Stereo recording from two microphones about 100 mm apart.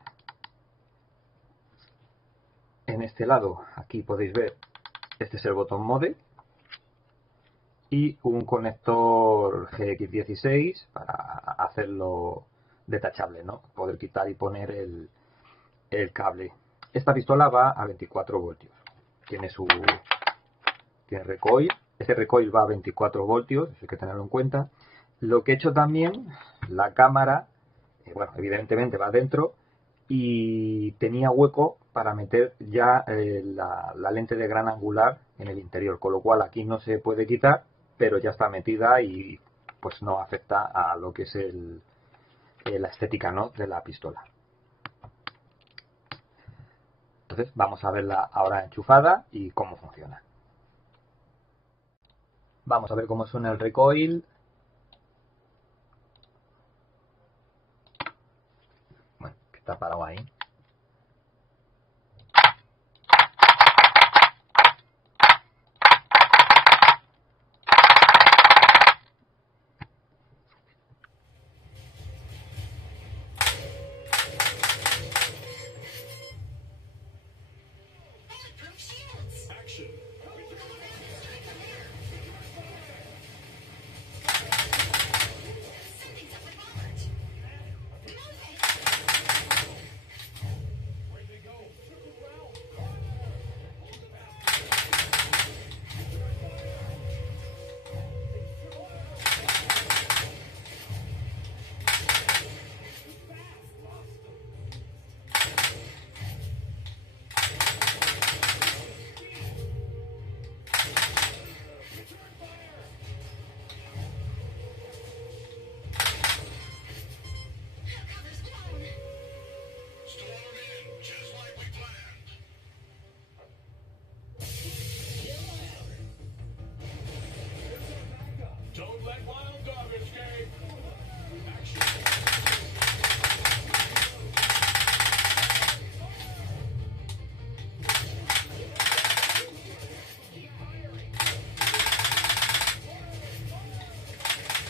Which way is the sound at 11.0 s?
Centre (ahead or behind).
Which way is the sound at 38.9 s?
Centre (ahead or behind).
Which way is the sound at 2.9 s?
Centre (ahead or behind).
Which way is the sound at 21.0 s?
5° right (ahead or behind).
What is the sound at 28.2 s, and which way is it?
Speech, 30° right (ahead or behind).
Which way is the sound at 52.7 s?
Centre (ahead or behind).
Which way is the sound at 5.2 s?
Centre (ahead or behind).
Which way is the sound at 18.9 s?
Centre (ahead or behind).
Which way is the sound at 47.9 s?
5° right (ahead or behind).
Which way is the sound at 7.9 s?
Centre (ahead or behind).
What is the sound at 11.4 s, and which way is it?
Speech, centre (ahead or behind).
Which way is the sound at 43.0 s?
Centre (ahead or behind).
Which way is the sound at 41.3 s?
Centre (ahead or behind).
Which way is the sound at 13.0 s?
10° right (ahead or behind).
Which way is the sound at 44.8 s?
Centre (ahead or behind).